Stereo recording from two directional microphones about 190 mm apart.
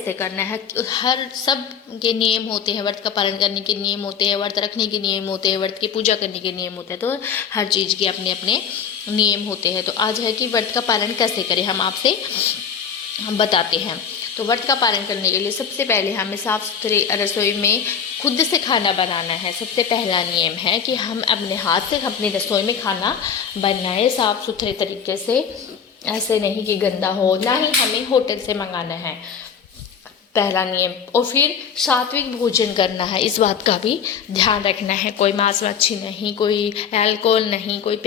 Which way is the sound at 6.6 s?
10° left (ahead or behind).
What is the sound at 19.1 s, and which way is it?
A woman's voice, 25° left (ahead or behind).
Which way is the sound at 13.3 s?
25° left (ahead or behind).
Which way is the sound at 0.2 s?
10° left (ahead or behind).